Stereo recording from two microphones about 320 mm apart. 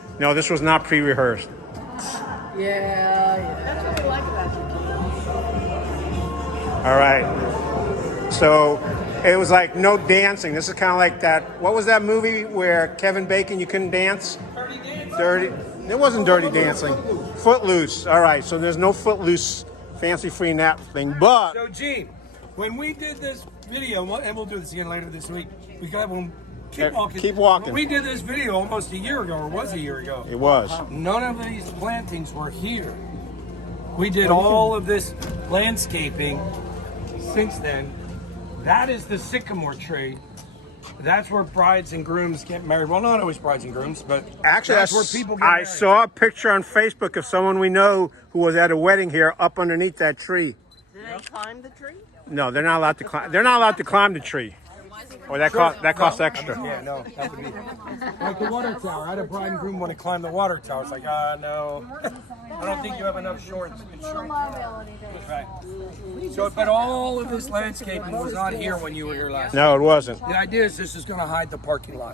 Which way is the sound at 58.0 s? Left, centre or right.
Left.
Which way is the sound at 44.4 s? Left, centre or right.
Centre.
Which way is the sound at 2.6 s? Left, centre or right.
Right.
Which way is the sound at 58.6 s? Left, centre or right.
Centre.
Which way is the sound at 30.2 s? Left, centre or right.
Centre.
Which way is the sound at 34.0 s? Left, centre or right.
Centre.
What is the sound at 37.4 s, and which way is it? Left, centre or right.
Speech, left.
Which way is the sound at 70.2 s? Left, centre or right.
Left.